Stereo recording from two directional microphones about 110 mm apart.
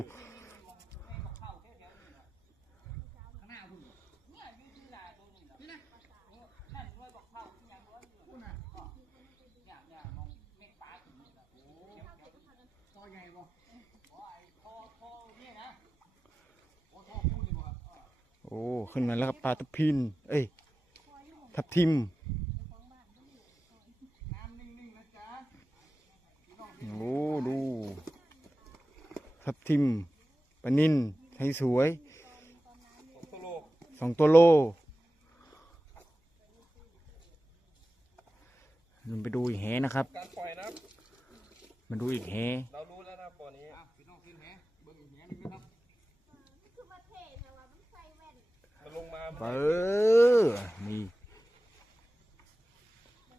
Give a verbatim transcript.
ข้างหน้าคุณเนี่ยยืนหน้าตัวนี้นี่นะนั่นด้วยบอกเข้าที่ยังร้อนอยู่คุณน่ะเนี่ยเนี่ยมองเม็ดปลาถึงนี่ละโอ้คอใหญ่บ่โอ้ไอ้คอคอเนี่ยนะโอ้คอพูดเลยบ่ครับโอ้ขึ้นมาแล้วครับปลาตะพินเอ้ยทับทิมโอ้ดูทับทิมปลานิลใช้สวยสองตัวโลมันไปดูอีกแหนะครับการปล่อยนะมาดูอีกแหเรารู้แล้วนะปอนี้พี่น้องกินแหเบิ่งอีกแหนึงนะครับคือมาเทแต่ว่ามันใส่แว่นมันลงมาเออนี่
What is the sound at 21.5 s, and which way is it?
Speech, 25° left (ahead or behind).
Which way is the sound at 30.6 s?
15° left (ahead or behind).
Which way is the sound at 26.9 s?
15° left (ahead or behind).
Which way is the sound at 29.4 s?
20° left (ahead or behind).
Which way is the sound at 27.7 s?
5° left (ahead or behind).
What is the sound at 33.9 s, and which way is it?
Speech, 20° left (ahead or behind).